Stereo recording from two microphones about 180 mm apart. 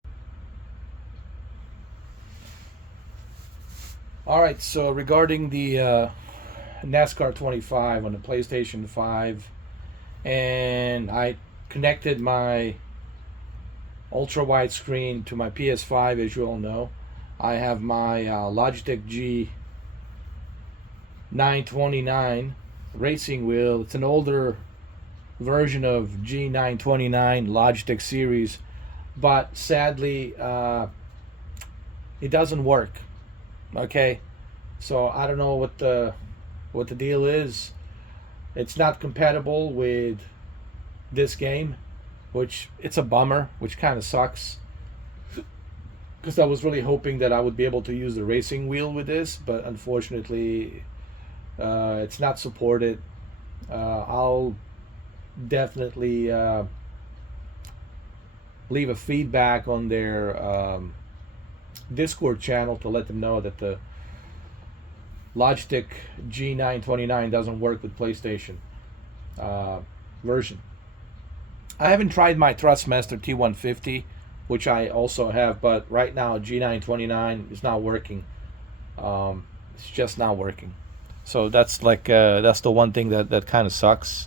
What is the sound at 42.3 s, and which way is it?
Speech, 50° right (ahead or behind).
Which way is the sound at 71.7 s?
50° right (ahead or behind).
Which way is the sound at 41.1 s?
50° right (ahead or behind).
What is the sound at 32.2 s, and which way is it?
Speech, 50° right (ahead or behind).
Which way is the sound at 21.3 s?
55° right (ahead or behind).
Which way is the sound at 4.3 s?
55° right (ahead or behind).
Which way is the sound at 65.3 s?
50° right (ahead or behind).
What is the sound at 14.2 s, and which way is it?
Speech, 50° right (ahead or behind).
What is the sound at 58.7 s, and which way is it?
Speech, 50° right (ahead or behind).